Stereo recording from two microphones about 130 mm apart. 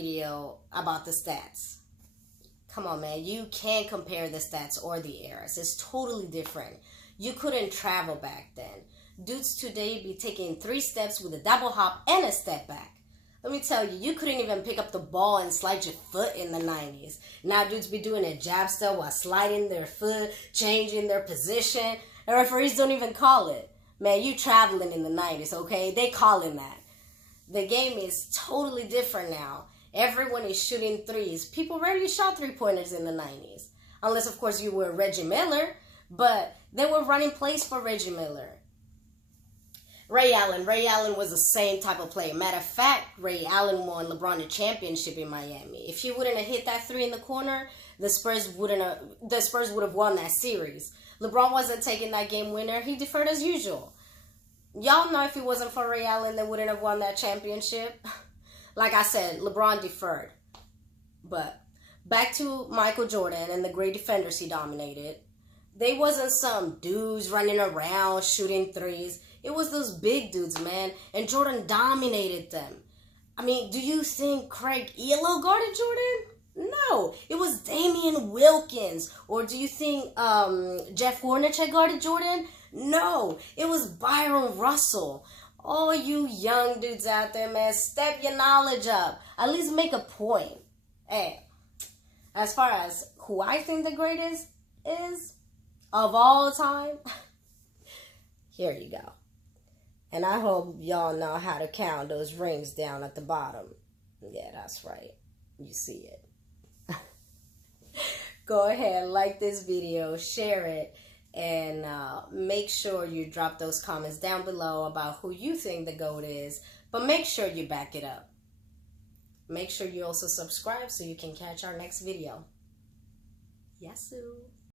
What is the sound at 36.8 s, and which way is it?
Speech, 25° right (ahead or behind).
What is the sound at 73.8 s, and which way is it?
Speech, 30° right (ahead or behind).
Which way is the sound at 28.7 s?
35° right (ahead or behind).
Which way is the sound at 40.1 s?
35° right (ahead or behind).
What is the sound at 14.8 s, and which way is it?
A woman's voice, 35° right (ahead or behind).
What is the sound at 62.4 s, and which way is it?
Speech, 40° right (ahead or behind).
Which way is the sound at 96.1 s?
40° right (ahead or behind).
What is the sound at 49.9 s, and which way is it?
A woman's voice, 35° right (ahead or behind).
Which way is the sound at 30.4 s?
25° right (ahead or behind).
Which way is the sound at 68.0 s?
25° right (ahead or behind).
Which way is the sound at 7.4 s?
30° right (ahead or behind).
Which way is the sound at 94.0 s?
35° right (ahead or behind).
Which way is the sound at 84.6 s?
40° right (ahead or behind).